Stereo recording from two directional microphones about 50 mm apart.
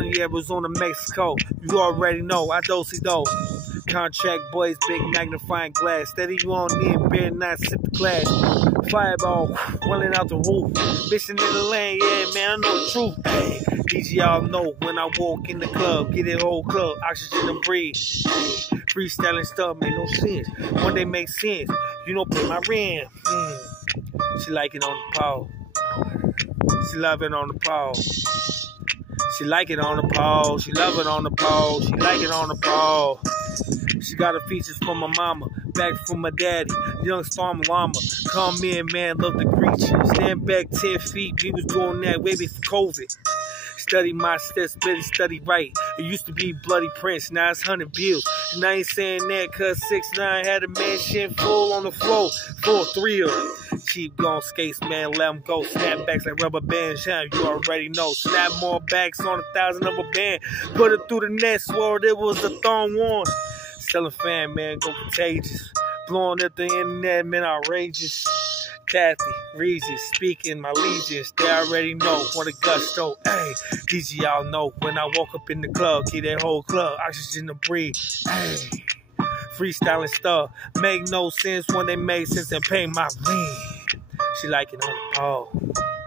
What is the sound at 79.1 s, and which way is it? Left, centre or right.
Music, right.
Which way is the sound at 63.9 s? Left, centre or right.
Right.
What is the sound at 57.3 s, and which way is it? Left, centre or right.
Music, right.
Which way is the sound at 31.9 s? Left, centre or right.
Right.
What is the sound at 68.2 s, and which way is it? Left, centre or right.
Music, right.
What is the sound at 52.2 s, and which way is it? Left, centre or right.
Speech, right.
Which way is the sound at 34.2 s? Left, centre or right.
Centre.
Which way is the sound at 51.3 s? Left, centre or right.
Right.